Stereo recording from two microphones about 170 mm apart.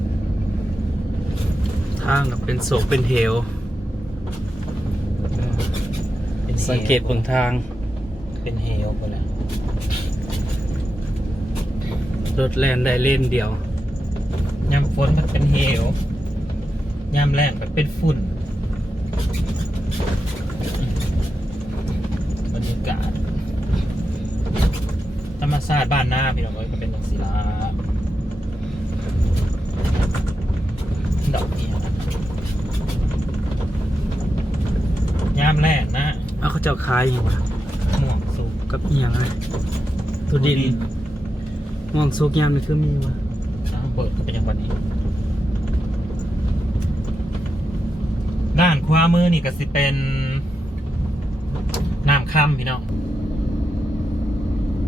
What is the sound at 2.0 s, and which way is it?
Speech, 5° left (ahead or behind).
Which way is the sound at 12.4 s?
5° left (ahead or behind).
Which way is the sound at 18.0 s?
60° left (ahead or behind).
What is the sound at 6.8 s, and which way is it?
Speech, 5° left (ahead or behind).